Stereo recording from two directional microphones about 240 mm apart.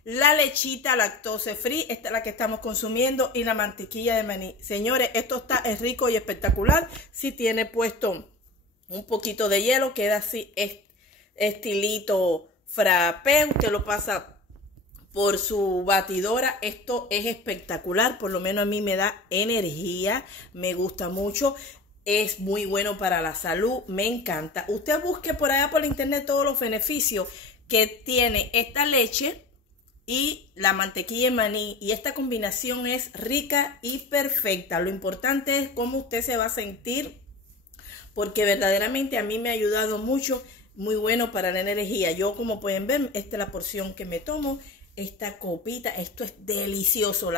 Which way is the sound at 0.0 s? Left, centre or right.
Centre.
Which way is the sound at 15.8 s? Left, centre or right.
Centre.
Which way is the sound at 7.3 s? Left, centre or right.
Left.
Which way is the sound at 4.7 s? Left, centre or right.
Left.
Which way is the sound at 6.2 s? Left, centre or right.
Centre.